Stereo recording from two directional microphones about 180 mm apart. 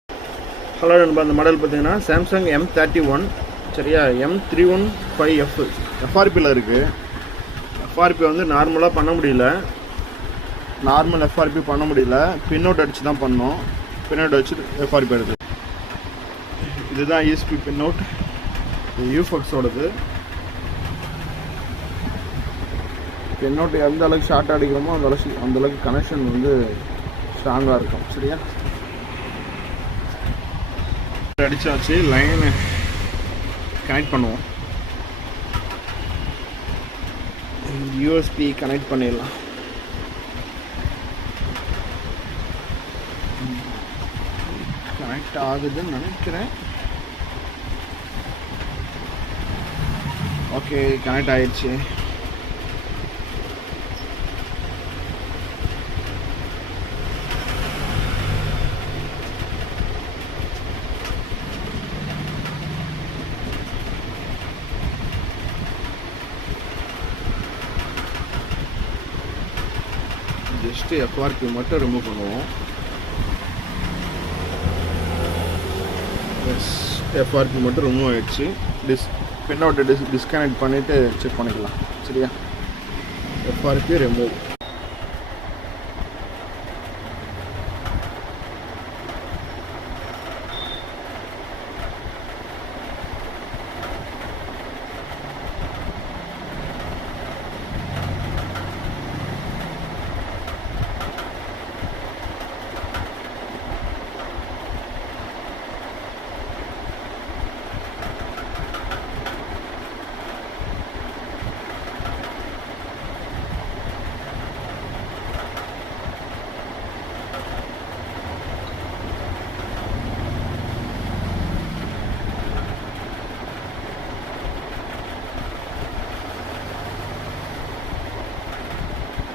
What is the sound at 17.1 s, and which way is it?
A man's voice, centre (ahead or behind).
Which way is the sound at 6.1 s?
15° right (ahead or behind).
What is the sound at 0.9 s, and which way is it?
A man's voice, centre (ahead or behind).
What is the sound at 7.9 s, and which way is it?
A man's voice, centre (ahead or behind).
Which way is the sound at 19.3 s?
5° right (ahead or behind).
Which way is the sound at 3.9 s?
Centre (ahead or behind).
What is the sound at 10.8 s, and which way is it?
A man's voice, 15° right (ahead or behind).